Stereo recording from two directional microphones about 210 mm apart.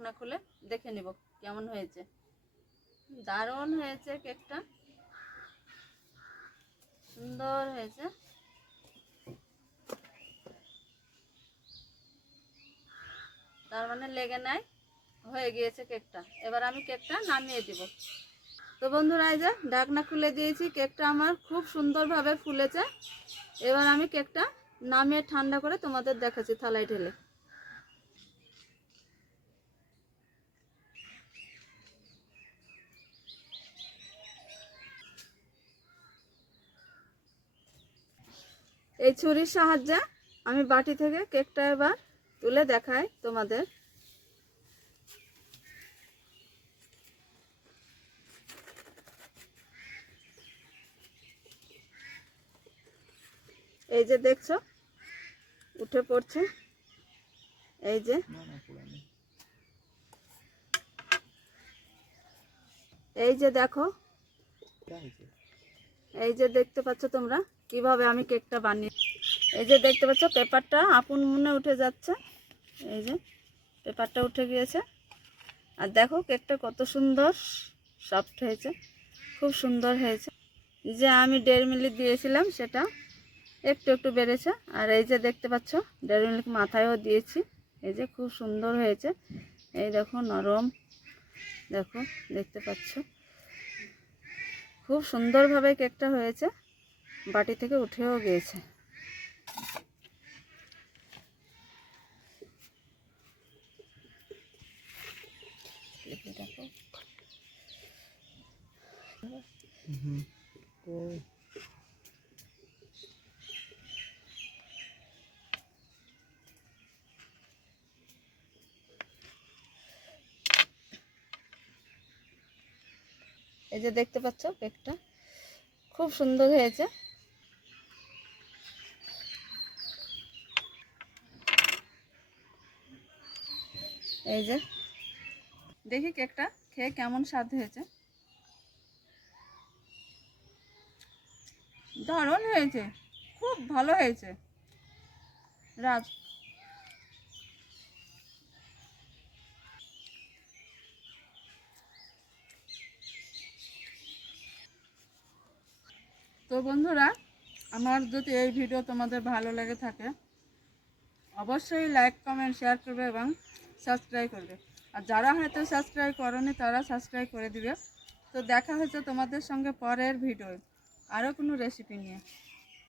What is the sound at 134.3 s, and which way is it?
Speech, 30° right (ahead or behind).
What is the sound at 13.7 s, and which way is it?
Speech, centre (ahead or behind).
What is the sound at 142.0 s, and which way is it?
Speech, 5° left (ahead or behind).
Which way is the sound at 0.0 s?
Centre (ahead or behind).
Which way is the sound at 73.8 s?
15° right (ahead or behind).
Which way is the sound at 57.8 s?
15° right (ahead or behind).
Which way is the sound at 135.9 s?
Centre (ahead or behind).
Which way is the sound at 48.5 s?
Centre (ahead or behind).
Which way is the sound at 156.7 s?
5° left (ahead or behind).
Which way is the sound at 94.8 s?
10° right (ahead or behind).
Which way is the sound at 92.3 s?
10° right (ahead or behind).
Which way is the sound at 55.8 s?
15° right (ahead or behind).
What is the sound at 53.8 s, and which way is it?
Speech, 15° right (ahead or behind).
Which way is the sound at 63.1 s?
15° right (ahead or behind).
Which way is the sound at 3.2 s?
Centre (ahead or behind).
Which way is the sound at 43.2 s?
15° right (ahead or behind).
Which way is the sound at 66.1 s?
15° right (ahead or behind).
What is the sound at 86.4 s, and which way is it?
Speech, 5° right (ahead or behind).